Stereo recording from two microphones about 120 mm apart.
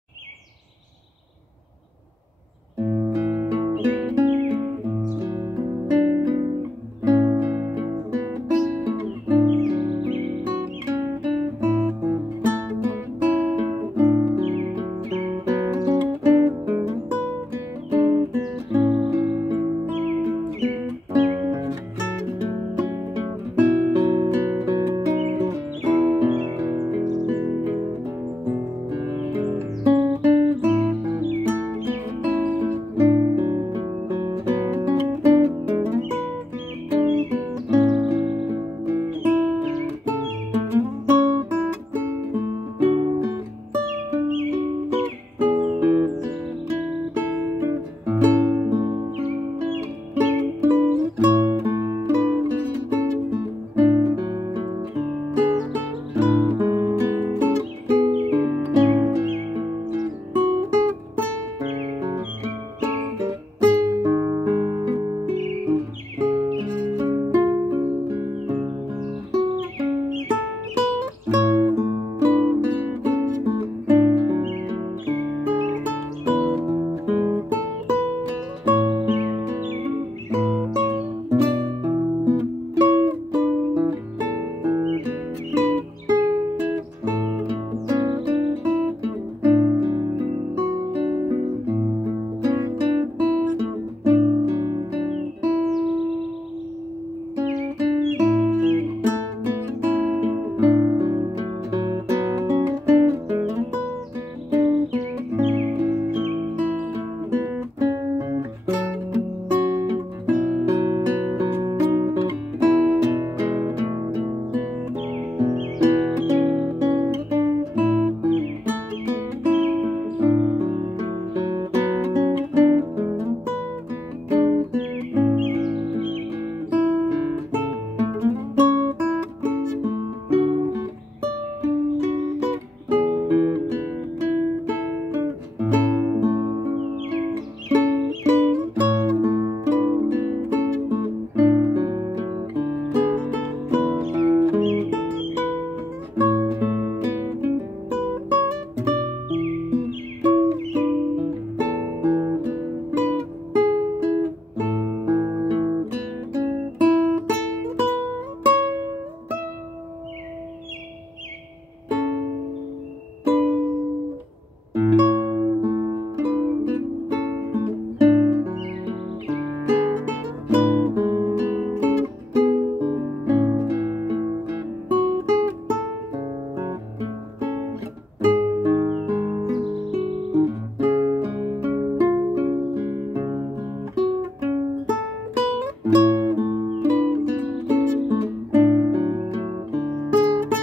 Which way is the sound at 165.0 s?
25° right (ahead or behind).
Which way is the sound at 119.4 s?
15° right (ahead or behind).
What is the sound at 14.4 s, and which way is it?
Music, 45° right (ahead or behind).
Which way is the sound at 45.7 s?
20° right (ahead or behind).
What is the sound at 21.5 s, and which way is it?
Music, 25° right (ahead or behind).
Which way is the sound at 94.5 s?
30° right (ahead or behind).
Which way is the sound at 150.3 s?
20° right (ahead or behind).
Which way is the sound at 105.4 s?
50° right (ahead or behind).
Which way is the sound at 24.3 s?
20° right (ahead or behind).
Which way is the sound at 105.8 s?
30° right (ahead or behind).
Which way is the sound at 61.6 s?
30° right (ahead or behind).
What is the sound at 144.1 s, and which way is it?
Music, 30° right (ahead or behind).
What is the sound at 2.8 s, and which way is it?
Music, 30° right (ahead or behind).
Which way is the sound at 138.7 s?
20° right (ahead or behind).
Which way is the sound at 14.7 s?
25° right (ahead or behind).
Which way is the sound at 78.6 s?
20° right (ahead or behind).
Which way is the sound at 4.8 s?
20° right (ahead or behind).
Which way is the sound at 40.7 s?
20° right (ahead or behind).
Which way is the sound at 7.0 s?
25° right (ahead or behind).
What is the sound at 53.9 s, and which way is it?
Guitar, 25° right (ahead or behind).